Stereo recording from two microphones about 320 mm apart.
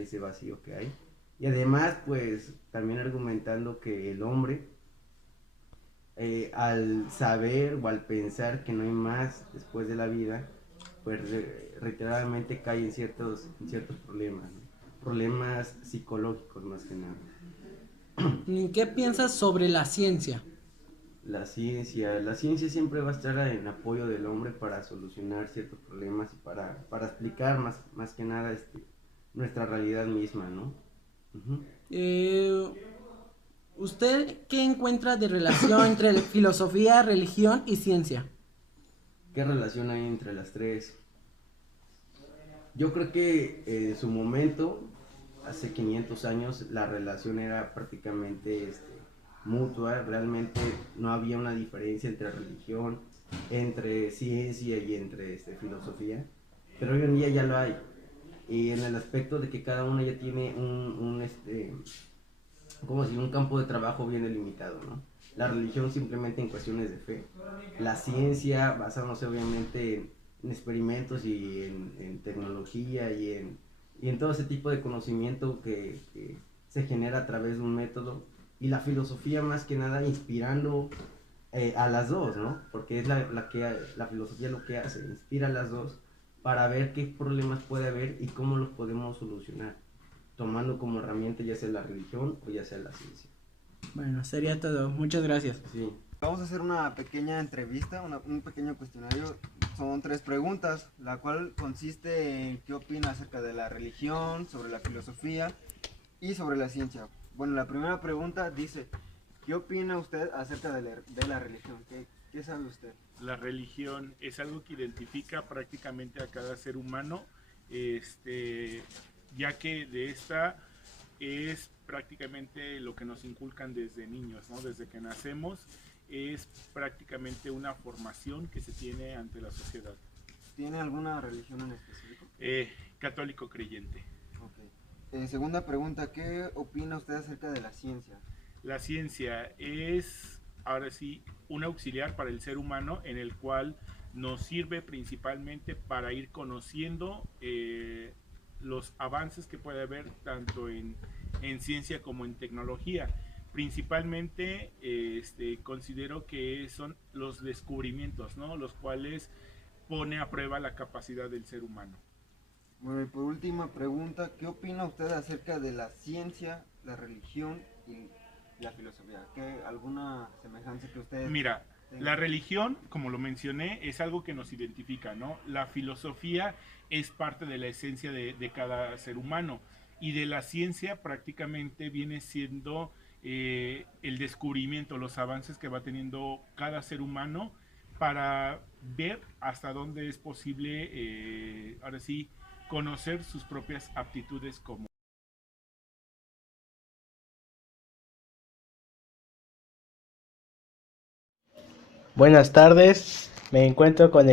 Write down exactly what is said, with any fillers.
ese vacío que hay. Y además, pues, también argumentando que el hombre, eh, al saber o al pensar que no hay más después de la vida, pues re reiteradamente cae en ciertos, en ciertos problemas, ¿no? Problemas psicológicos más que nada. ¿Y qué piensas sobre la ciencia? La ciencia, la ciencia siempre va a estar en apoyo del hombre para solucionar ciertos problemas y para, para explicar más, más que nada este, nuestra realidad misma, ¿no? Uh-huh. eh, ¿Usted qué encuentra de relación entre filosofía, religión y ciencia? ¿Qué relación hay entre las tres? Yo creo que eh, en su momento, hace quinientos años, la relación era prácticamente este, mutua. Realmente no había una diferencia entre religión, entre ciencia y entre este, filosofía, pero hoy en día ya lo hay. Y en el aspecto de que cada una ya tiene un, un este, como si un campo de trabajo bien delimitado, ¿no? La religión simplemente en cuestiones de fe, la ciencia basándose obviamente en, en experimentos y en, en tecnología y en, y en todo ese tipo de conocimiento que, que se genera a través de un método, y la filosofía más que nada inspirando eh, a las dos, ¿no? Porque es la, la que la filosofía lo que hace, inspira a las dos para ver qué problemas puede haber y cómo los podemos solucionar, tomando como herramienta ya sea la religión o ya sea la ciencia. Bueno, sería todo. Muchas gracias. Sí. Vamos a hacer una pequeña entrevista, una, un pequeño cuestionario. Son tres preguntas, la cual consiste en qué opina acerca de la religión, sobre la filosofía y sobre la ciencia. Bueno, la primera pregunta dice, ¿qué opina usted acerca de la, de la religión? ¿Qué, ¿Qué sabe usted? La religión es algo que identifica prácticamente a cada ser humano, este, ya que de esta es prácticamente lo que nos inculcan desde niños, ¿no? Desde que nacemos es prácticamente una formación que se tiene ante la sociedad. ¿Tiene alguna religión en específico? Eh, católico creyente. Okay. Eh, segunda pregunta, ¿qué opina usted acerca de la ciencia? La ciencia es, ahora sí, un auxiliar para el ser humano en el cual nos sirve principalmente para ir conociendo eh, los avances que puede haber tanto en, en ciencia como en tecnología. Principalmente eh, este, considero que son los descubrimientos, ¿no? Los cuales pone a prueba la capacidad del ser humano. Bueno, y por última pregunta, ¿qué opina usted acerca de la ciencia, la religión y la filosofía? ¿Qué, alguna semejanza que usted Mira, tenga? La religión, como lo mencioné, es algo que nos identifica, ¿no? La filosofía es parte de la esencia de, de cada ser humano, y de la ciencia prácticamente viene siendo eh, el descubrimiento, los avances que va teniendo cada ser humano para ver hasta dónde es posible, eh, ahora sí, conocer sus propias aptitudes como Buenas tardes, me encuentro con el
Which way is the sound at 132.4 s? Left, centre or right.
Centre.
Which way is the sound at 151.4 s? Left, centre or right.
Centre.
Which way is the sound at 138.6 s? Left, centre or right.
Centre.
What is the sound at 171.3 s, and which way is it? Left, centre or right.
Speech, centre.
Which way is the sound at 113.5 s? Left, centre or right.
Centre.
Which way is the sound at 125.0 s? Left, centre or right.
Centre.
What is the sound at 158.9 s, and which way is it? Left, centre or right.
Speech, centre.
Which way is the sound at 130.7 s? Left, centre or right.
Centre.